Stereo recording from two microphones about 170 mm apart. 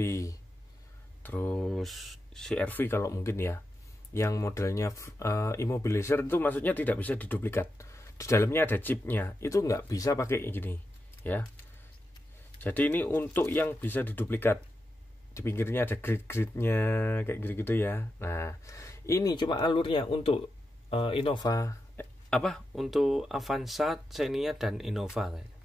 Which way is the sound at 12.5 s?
10° left (ahead or behind).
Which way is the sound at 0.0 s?
15° left (ahead or behind).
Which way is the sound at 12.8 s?
10° left (ahead or behind).